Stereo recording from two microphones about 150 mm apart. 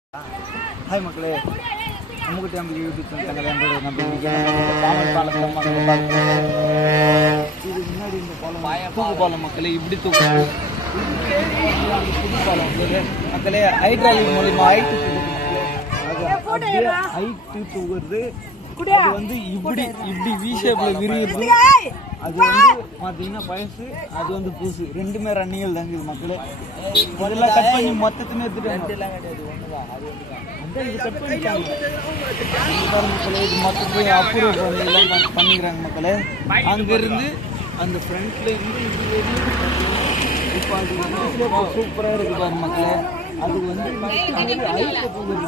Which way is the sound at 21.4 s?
60° left (ahead or behind).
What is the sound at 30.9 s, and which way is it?
A man's voice, 60° left (ahead or behind).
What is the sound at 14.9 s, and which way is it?
Music, 85° left.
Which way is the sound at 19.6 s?
65° left (ahead or behind).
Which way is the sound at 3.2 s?
40° left (ahead or behind).